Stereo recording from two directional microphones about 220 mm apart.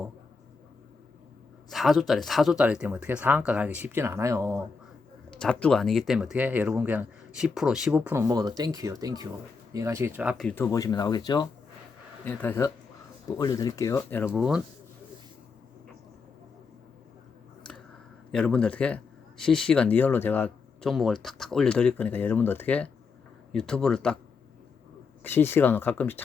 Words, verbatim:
사조짜리 사조짜리 때문에 어떻게 상한가 가기 쉽진 않아요. 잡주가 아니기 때문에 어떻게 여러분 그냥 십 퍼센트 십오 퍼센트 먹어도 땡큐요 땡큐. 이해가시겠죠? 앞에 유튜브 보시면 나오겠죠? 네, 다시 또 올려드릴게요. 여러분 여러분들 어떻게 실시간 리얼로 제가 종목을 탁탁 올려드릴 거니까 여러분들 어떻게 유튜브를 딱 실시간으로 가끔씩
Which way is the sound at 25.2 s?
10° left (ahead or behind).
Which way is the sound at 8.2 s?
15° right (ahead or behind).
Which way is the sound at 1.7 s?
Centre (ahead or behind).